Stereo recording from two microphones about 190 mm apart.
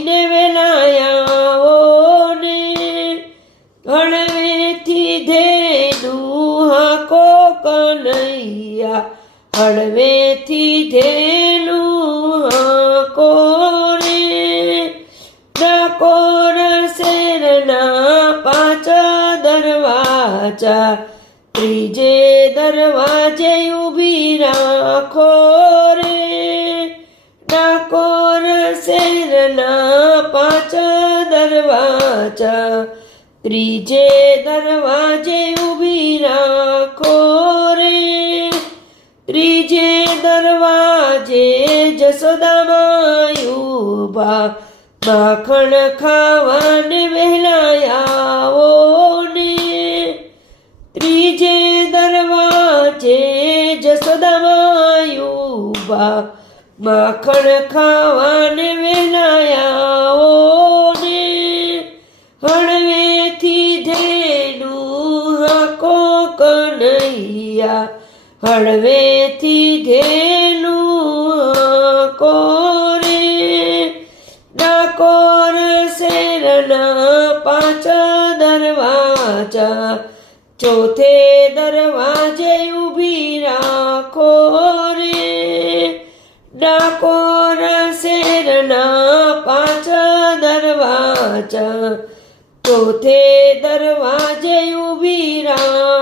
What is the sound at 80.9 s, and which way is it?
Music, 30° left (ahead or behind).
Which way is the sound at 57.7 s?
25° left (ahead or behind).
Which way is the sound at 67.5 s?
30° left (ahead or behind).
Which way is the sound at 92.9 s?
25° left (ahead or behind).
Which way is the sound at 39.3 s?
25° left (ahead or behind).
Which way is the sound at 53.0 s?
25° left (ahead or behind).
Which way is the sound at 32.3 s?
25° left (ahead or behind).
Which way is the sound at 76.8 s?
25° left (ahead or behind).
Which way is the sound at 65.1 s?
25° left (ahead or behind).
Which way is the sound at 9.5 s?
25° left (ahead or behind).